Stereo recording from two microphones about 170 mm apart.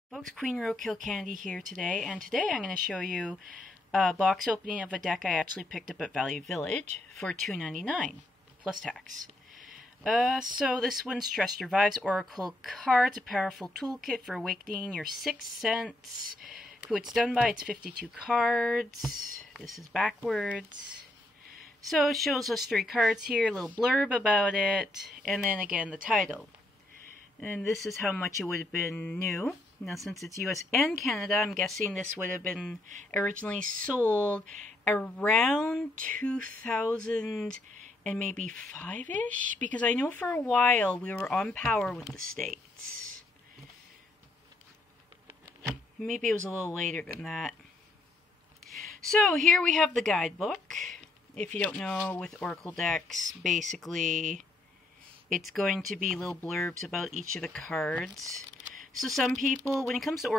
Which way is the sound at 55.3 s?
Centre (ahead or behind).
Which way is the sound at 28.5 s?
15° left (ahead or behind).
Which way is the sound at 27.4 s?
5° left (ahead or behind).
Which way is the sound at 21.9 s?
Centre (ahead or behind).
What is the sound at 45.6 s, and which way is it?
Speech, centre (ahead or behind).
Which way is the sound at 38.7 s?
10° left (ahead or behind).